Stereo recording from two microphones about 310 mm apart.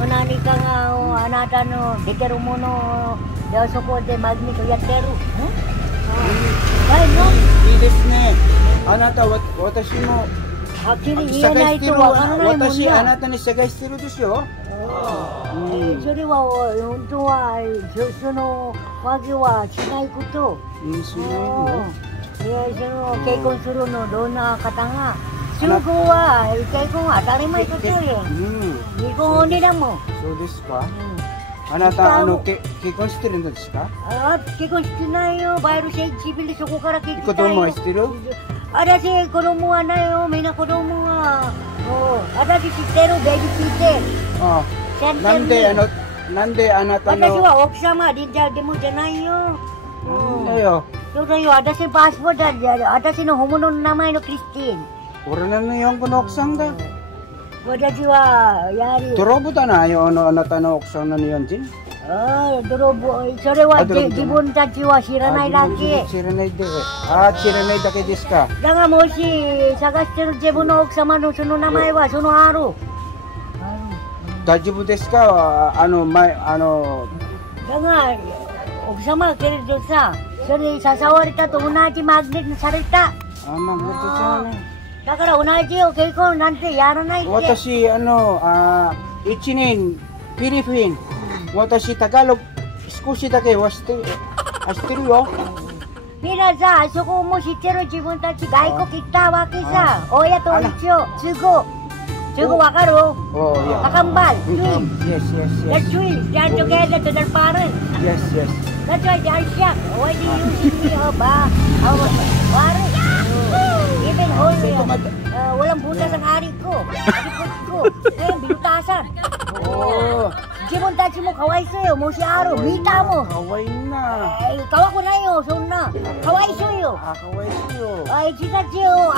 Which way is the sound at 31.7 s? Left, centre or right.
Centre.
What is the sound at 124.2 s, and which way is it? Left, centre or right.
Speech, centre.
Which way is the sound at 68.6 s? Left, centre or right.
Right.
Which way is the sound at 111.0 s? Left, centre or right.
Centre.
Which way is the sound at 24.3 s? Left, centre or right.
Centre.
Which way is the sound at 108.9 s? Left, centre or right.
Centre.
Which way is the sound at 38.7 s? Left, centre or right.
Centre.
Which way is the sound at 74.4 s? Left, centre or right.
Centre.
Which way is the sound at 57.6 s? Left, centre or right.
Centre.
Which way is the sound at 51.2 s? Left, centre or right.
Centre.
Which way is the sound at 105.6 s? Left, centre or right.
Centre.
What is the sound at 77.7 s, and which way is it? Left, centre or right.
Speech, centre.